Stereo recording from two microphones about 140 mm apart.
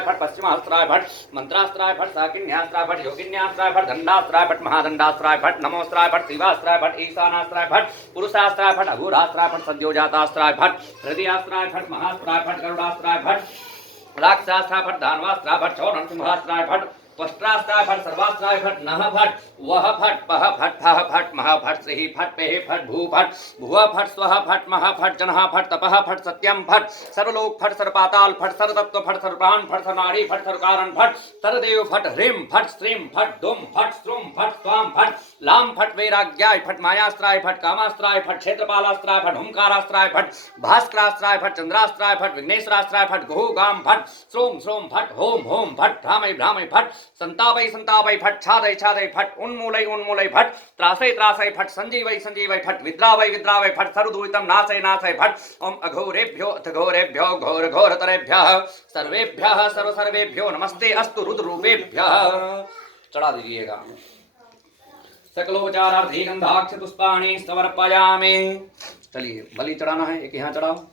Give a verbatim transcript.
फट पश्चिमास्त्राय फट मंत्रास्त्राय फट साकिन्यास्त्राय फट योगिन्यास्त्राय फट दंडास्त्राय फट महादंडास्त्राय फट नमोस्त्राय फट शिवास्त्राय फट ईशानास्त्राय फट पुरुषास्त्राय फट अघोरास्त्राय फट सद्योजातास्त्राय फट हृदयास्त्राय फट महास्त्राय फट गरुडास्त्राय फट राक्षसास्त्राय फट दानवास्त्राय फट चौरसिंहास्त्राय फट पष्ट्रास्त्राय फट सर्वास्त्राय फट नह फट वह फट पह फट फह फट मह फट सही फट पेह फट भू फट भुव फट स्वह फट मह फट जनः फट तपः फट सत्यम फट सर्वलोक फट सर्वपाताल फट सर्वतत्व फट सर्वप्राण फट सर्वनाड़ी फट सर्वकारण फट सर्वदेव फट ह्रीं फट स्त्रीं फट दुम फट स्त्रुम फट स्वाम फट लाम फट वैराग्याय फट मायास्त्राय फट कामास्त्राय फट क्षेत्रपालास्त्राय फट हुंकारास्त्राय फट भास्करास्त्राय फट चंद्रास्त्राय फट विघ्नेश्वरास्त्राय फट गुहु गाम फट श्रोम श्रोम फट होम होम फट भ्रामय भ्रामय फट संतापय संतापय फट छादय छादय फट उन्मूलय उन्मूलय फट त्रासय त्रासय फट संजीवय संजीवय फट विद्रावय विद्रावय फट सर्वदुरितं नाशय नाशय फट ओम अघोरेभ्यो अथ घोरेभ्यो घोर घोरतरेभ्यः सर्वेभ्यः सर्व सर्वेभ्यो नमस्ते अस्तु रुद्र रूपेभ्यः। चढ़ा दीजिएगा। सकलोपचारार्थी गंधाक्ष पुष्पाणि समर्पयामि। चलिए बलि चढ़ाना है, एक यहाँ चढ़ाओ।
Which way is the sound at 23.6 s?
30° left (ahead or behind).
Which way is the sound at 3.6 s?
5° right (ahead or behind).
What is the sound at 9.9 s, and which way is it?
A man's voice, 15° right (ahead or behind).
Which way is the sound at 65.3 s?
45° left (ahead or behind).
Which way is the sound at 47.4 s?
30° left (ahead or behind).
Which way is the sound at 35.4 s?
35° left (ahead or behind).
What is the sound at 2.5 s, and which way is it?
A man's voice, 20° right (ahead or behind).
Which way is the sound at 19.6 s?
30° left (ahead or behind).